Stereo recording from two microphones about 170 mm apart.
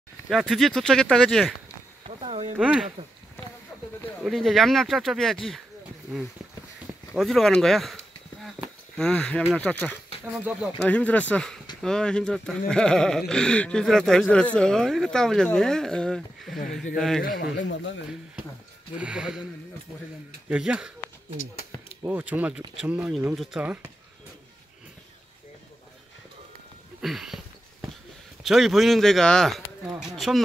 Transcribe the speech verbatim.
야, 드디어 도착했다, 그지? 응? 우리 이제 얌얌짭짭 해야지. 응. 어디로 가는 거야? 아, 얌얌짭짭. 아, 힘들었어. 어, 힘들었다. 힘들었다, 힘들었어. 이거 땀 흘렸네. 어. 여기야? 오, 정말 전망이 너무 좋다. 저기 보이는 데가 촌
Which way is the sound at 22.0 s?
10° right (ahead or behind).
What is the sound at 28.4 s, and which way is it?
Speech, centre (ahead or behind).